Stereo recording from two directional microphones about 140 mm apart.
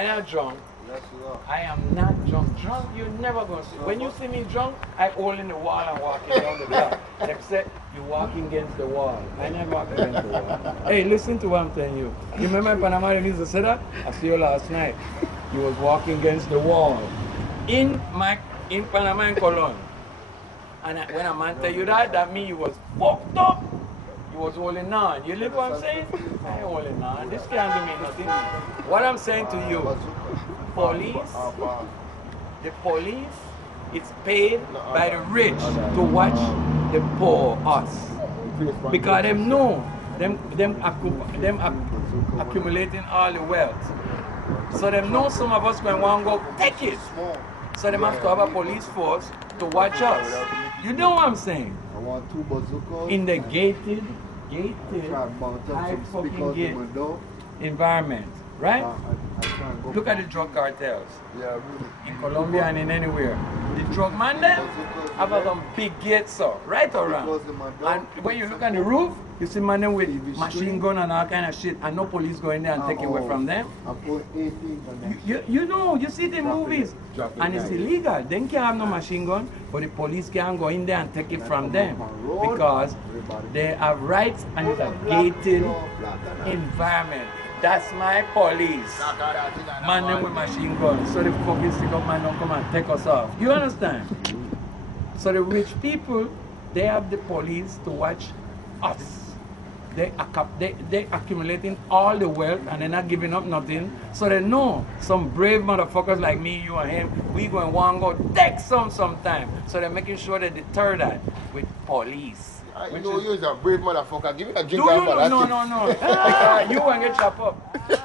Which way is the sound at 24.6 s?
50° right (ahead or behind).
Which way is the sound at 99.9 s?
45° right (ahead or behind).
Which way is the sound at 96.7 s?
50° right (ahead or behind).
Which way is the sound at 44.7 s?
60° right (ahead or behind).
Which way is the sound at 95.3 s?
35° right (ahead or behind).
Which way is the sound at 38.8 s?
50° right (ahead or behind).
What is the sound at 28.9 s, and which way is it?
A man's voice, 55° right (ahead or behind).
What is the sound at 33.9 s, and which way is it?
A man's voice, 50° right (ahead or behind).